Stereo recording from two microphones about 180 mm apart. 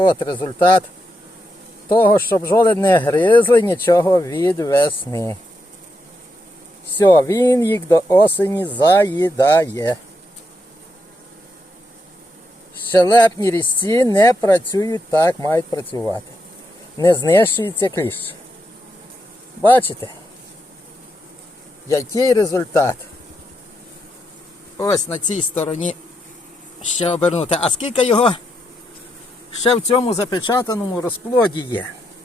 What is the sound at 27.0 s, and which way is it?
Speech, 40° left (ahead or behind).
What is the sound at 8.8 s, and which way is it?
Speech, 20° left (ahead or behind).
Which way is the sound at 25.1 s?
45° left (ahead or behind).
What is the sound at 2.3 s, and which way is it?
Speech, 15° left (ahead or behind).